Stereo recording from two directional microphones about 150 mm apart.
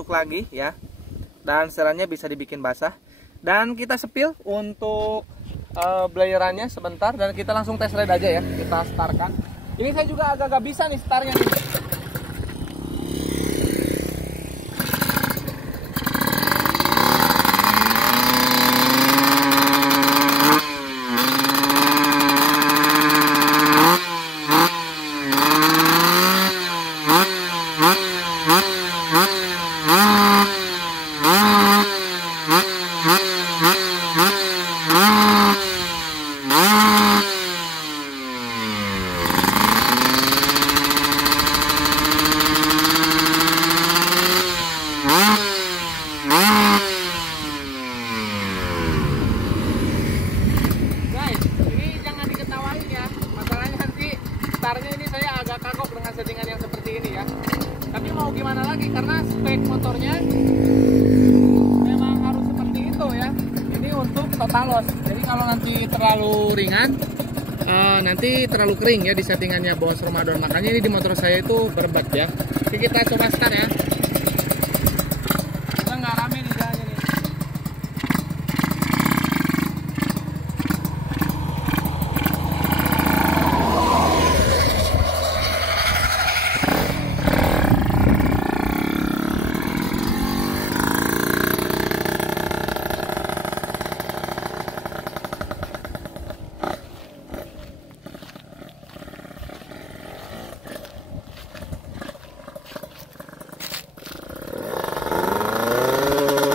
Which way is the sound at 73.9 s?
60° right (ahead or behind).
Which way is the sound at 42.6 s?
5° right (ahead or behind).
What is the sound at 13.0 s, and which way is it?
Vehicle, 40° right (ahead or behind).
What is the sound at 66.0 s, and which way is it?
Speech, 55° right (ahead or behind).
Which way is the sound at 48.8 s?
5° right (ahead or behind).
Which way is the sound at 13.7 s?
90° right.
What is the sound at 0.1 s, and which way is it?
Speech, 20° right (ahead or behind).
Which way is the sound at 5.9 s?
5° right (ahead or behind).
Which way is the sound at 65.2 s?
30° right (ahead or behind).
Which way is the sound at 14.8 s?
5° right (ahead or behind).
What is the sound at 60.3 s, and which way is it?
Motorcycle, 80° right.